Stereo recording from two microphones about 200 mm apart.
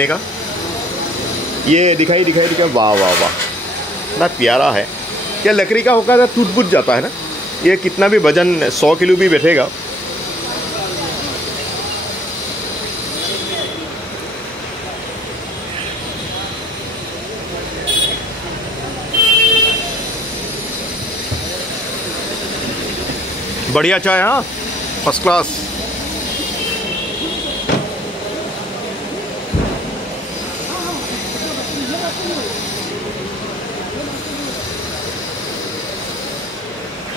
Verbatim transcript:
का ये दिखाई दिखाई दिखाई वाह वाह वाह, इतना प्यारा है। क्या लकड़ी का होगा तो टूट फूट जाता है ना, ये कितना भी वजन सौ किलो भी बैठेगा। बढ़िया चाय, हाँ फर्स्ट क्लास।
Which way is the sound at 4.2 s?
Centre (ahead or behind).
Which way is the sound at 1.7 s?
35° right (ahead or behind).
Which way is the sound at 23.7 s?
5° left (ahead or behind).